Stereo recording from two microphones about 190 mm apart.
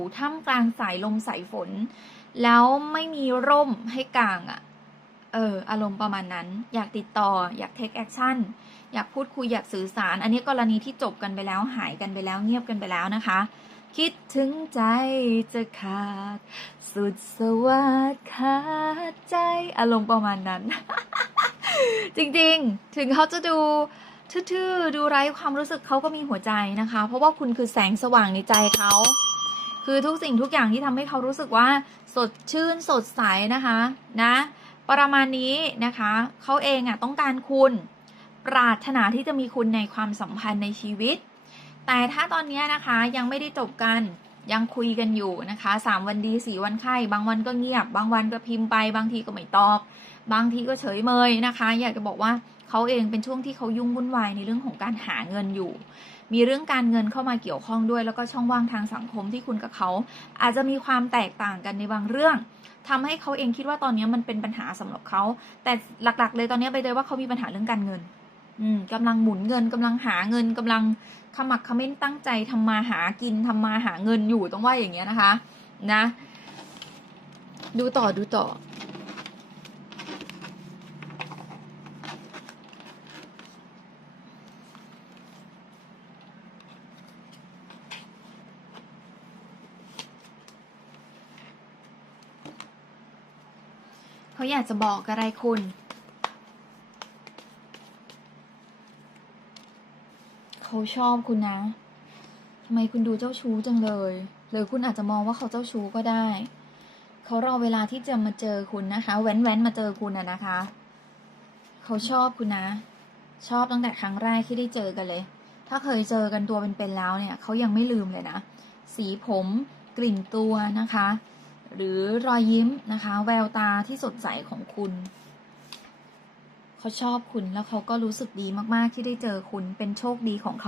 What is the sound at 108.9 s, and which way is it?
Speech, 20° left (ahead or behind).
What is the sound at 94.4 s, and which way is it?
Speech, centre (ahead or behind).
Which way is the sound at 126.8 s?
30° left (ahead or behind).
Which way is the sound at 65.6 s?
10° right (ahead or behind).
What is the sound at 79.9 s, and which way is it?
Insect, centre (ahead or behind).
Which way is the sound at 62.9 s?
5° right (ahead or behind).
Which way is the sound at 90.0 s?
45° left (ahead or behind).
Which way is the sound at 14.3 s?
15° left (ahead or behind).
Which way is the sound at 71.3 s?
20° left (ahead or behind).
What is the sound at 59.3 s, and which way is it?
A woman's voice, 5° right (ahead or behind).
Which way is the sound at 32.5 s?
20° right (ahead or behind).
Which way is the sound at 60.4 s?
10° left (ahead or behind).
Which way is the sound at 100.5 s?
35° left (ahead or behind).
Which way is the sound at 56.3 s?
Centre (ahead or behind).